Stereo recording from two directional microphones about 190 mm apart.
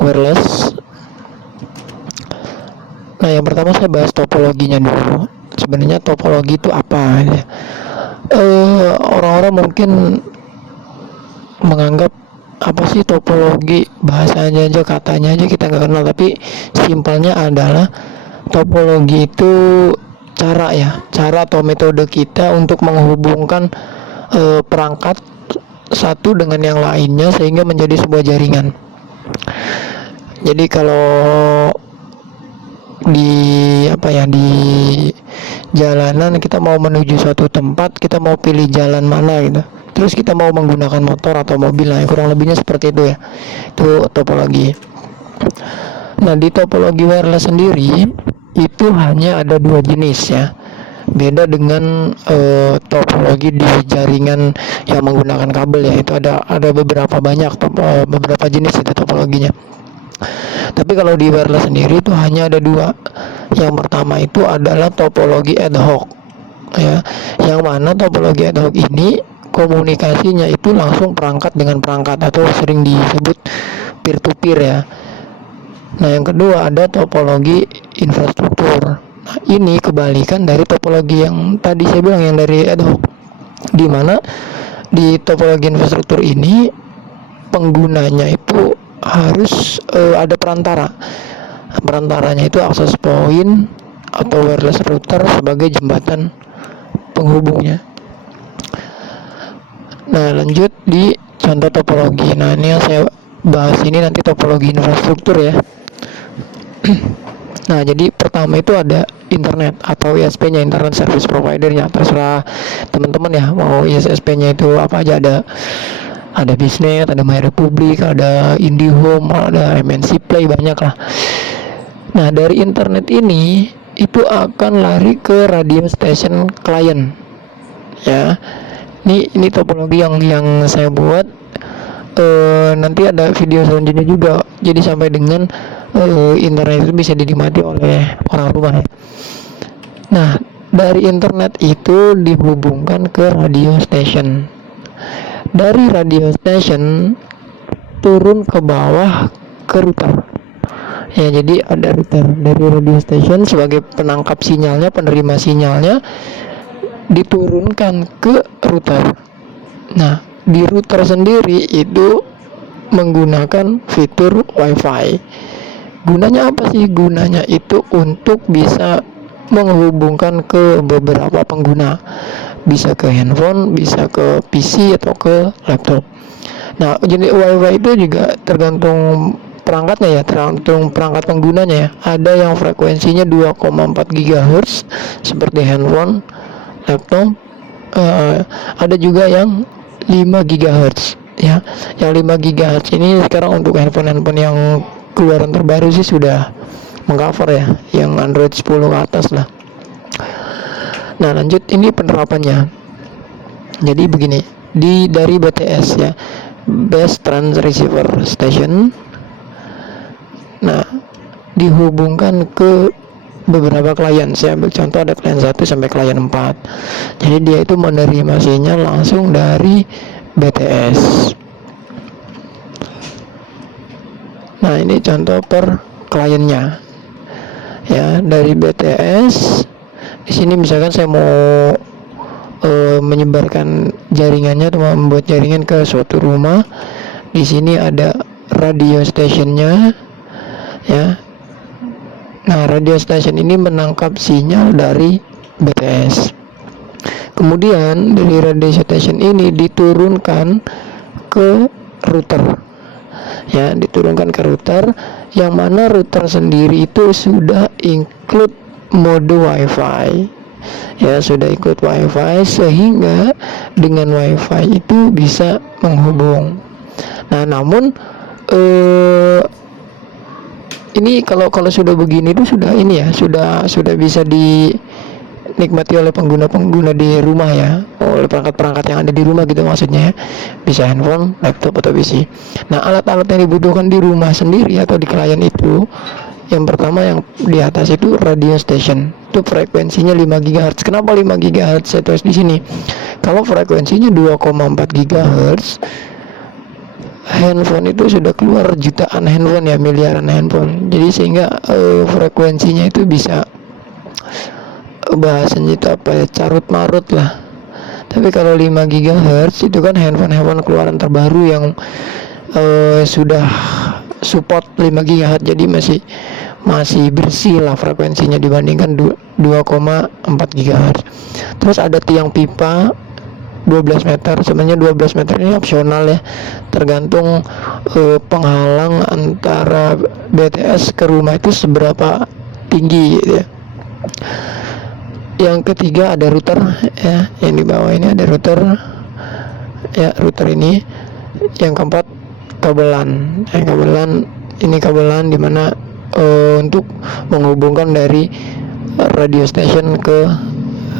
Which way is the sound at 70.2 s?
45° right (ahead or behind).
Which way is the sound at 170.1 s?
50° right (ahead or behind).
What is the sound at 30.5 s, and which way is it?
Speech, 45° right (ahead or behind).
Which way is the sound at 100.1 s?
45° right (ahead or behind).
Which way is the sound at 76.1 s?
45° right (ahead or behind).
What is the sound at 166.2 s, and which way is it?
Speech, 50° right (ahead or behind).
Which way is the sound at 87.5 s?
40° right (ahead or behind).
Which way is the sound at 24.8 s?
45° right (ahead or behind).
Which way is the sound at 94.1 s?
50° right (ahead or behind).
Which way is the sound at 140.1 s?
45° right (ahead or behind).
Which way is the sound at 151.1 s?
45° right (ahead or behind).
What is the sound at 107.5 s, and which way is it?
Speech, 50° right (ahead or behind).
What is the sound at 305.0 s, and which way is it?
Speech, 50° right (ahead or behind).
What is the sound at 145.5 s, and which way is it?
A man's voice, 45° right (ahead or behind).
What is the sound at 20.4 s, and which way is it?
Speech, 45° right (ahead or behind).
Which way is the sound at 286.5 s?
45° right (ahead or behind).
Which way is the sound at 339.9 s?
45° right (ahead or behind).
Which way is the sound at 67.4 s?
45° right (ahead or behind).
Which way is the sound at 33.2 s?
45° right (ahead or behind).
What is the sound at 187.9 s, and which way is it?
Speech, 45° right (ahead or behind).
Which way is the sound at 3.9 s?
45° right (ahead or behind).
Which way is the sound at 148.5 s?
45° right (ahead or behind).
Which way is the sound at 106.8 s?
45° right (ahead or behind).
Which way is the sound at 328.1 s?
45° right (ahead or behind).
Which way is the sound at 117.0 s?
45° right (ahead or behind).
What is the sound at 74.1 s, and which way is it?
Speech, 50° right (ahead or behind).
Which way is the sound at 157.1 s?
45° right (ahead or behind).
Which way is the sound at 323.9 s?
50° right (ahead or behind).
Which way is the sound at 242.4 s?
45° right (ahead or behind).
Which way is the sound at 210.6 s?
45° right (ahead or behind).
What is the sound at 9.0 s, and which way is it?
Speech, 45° right (ahead or behind).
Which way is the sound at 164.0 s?
45° right (ahead or behind).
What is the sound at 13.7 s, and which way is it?
Speech, 45° right (ahead or behind).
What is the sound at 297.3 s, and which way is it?
A man's voice, 45° right (ahead or behind).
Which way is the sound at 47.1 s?
45° right (ahead or behind).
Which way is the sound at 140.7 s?
45° right (ahead or behind).